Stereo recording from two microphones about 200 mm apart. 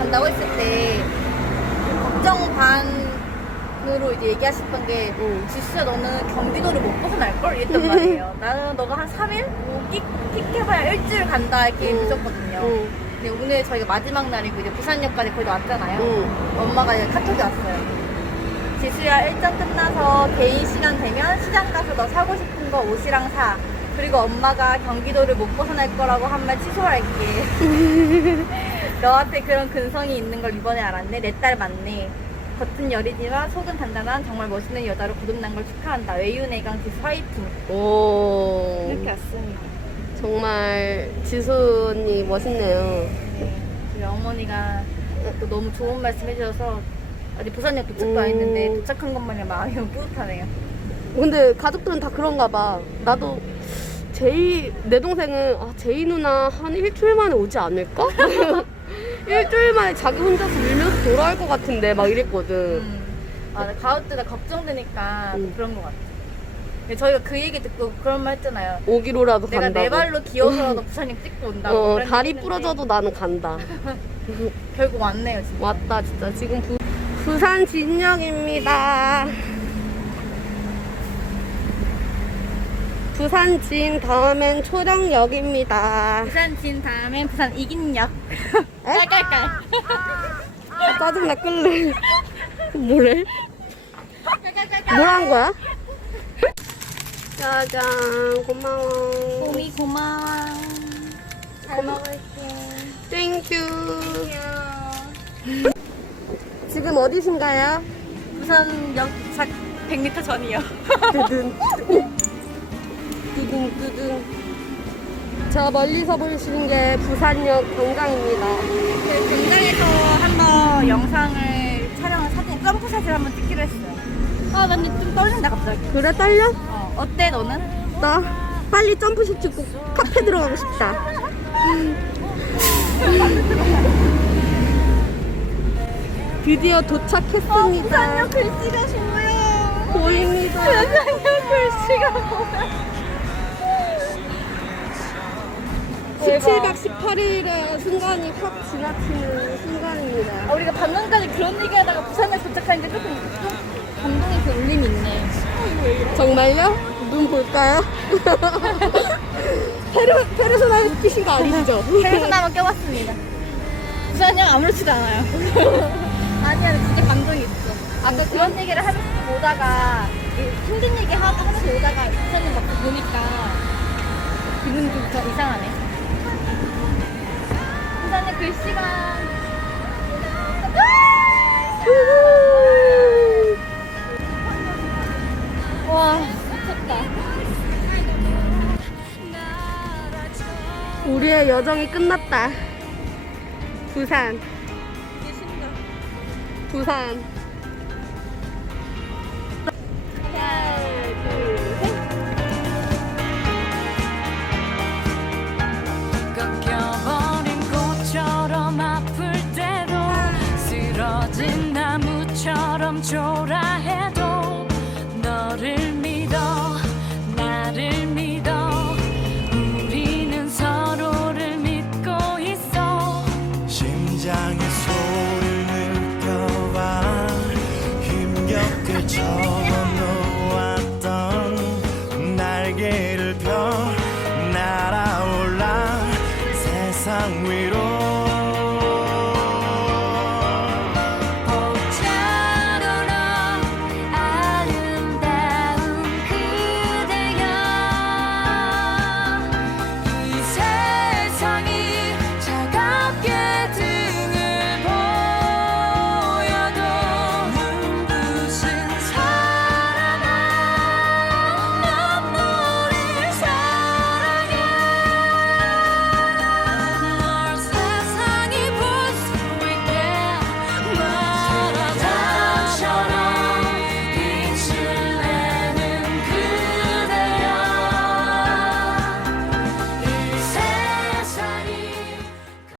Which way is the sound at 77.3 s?
5° right (ahead or behind).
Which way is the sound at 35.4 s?
5° right (ahead or behind).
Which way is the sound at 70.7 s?
10° right (ahead or behind).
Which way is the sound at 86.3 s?
55° left (ahead or behind).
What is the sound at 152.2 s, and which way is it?
Speech, 15° left (ahead or behind).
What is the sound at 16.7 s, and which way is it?
Speech, 15° right (ahead or behind).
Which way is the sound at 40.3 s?
Centre (ahead or behind).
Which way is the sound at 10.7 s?
5° right (ahead or behind).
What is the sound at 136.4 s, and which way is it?
Speech, 30° left (ahead or behind).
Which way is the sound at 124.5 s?
25° left (ahead or behind).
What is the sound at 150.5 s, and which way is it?
Speech, 15° left (ahead or behind).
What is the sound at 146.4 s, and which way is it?
Speech, 30° left (ahead or behind).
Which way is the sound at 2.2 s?
15° right (ahead or behind).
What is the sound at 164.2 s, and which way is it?
Speech, 20° left (ahead or behind).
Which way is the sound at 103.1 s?
5° left (ahead or behind).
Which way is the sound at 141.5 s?
5° left (ahead or behind).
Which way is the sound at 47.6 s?
10° right (ahead or behind).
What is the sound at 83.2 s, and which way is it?
Speech, 10° right (ahead or behind).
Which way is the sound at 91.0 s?
10° left (ahead or behind).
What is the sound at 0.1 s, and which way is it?
Speech, 15° right (ahead or behind).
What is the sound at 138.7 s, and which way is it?
Cat, 40° left (ahead or behind).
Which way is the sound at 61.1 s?
Centre (ahead or behind).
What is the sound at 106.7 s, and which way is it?
Speech, 15° left (ahead or behind).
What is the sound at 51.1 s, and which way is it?
Speech, 15° right (ahead or behind).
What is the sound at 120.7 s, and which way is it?
Vehicle, 5° left (ahead or behind).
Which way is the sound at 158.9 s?
20° left (ahead or behind).